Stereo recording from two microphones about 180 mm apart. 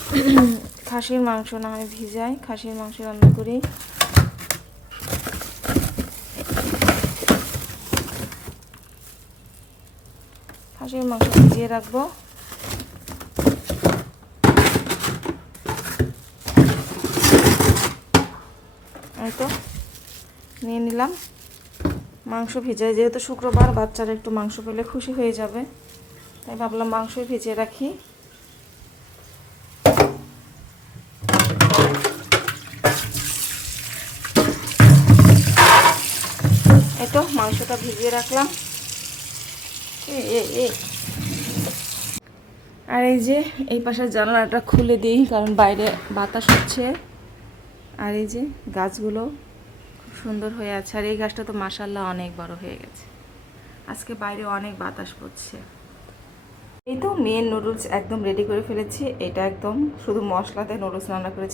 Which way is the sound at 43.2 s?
25° right (ahead or behind).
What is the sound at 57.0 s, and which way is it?
A woman's voice, 10° left (ahead or behind).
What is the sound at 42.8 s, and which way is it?
A woman's voice, 10° right (ahead or behind).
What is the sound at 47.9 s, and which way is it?
A woman's voice, 15° right (ahead or behind).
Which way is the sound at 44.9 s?
30° right (ahead or behind).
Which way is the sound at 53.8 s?
10° left (ahead or behind).